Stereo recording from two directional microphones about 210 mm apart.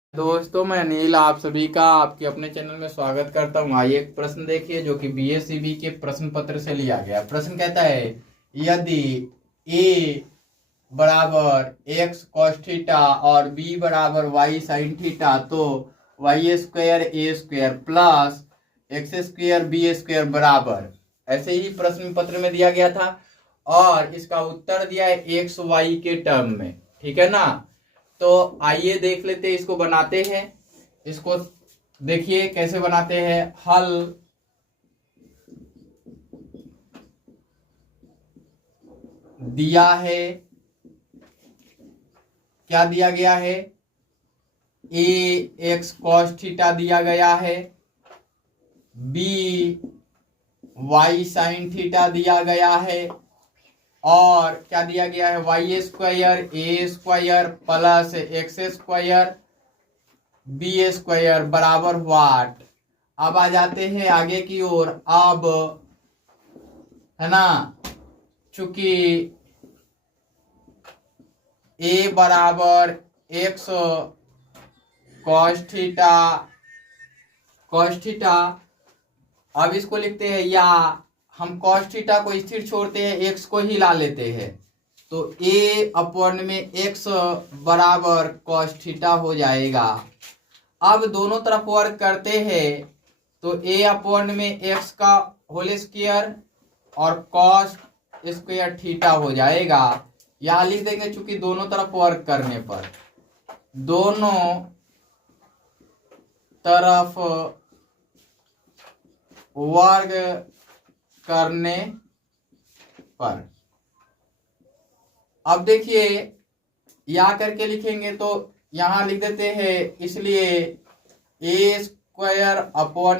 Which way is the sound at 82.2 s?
30° right (ahead or behind).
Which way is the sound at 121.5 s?
15° right (ahead or behind).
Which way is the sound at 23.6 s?
10° right (ahead or behind).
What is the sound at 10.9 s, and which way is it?
Speech, 30° right (ahead or behind).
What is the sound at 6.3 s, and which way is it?
Speech, 15° right (ahead or behind).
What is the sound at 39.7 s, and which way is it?
Speech, 20° right (ahead or behind).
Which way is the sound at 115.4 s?
15° right (ahead or behind).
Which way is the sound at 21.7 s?
30° right (ahead or behind).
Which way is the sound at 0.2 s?
5° right (ahead or behind).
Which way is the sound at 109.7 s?
15° right (ahead or behind).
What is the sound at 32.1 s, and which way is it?
Speech, 20° right (ahead or behind).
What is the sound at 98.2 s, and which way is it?
Speech, 20° right (ahead or behind).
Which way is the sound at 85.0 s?
20° right (ahead or behind).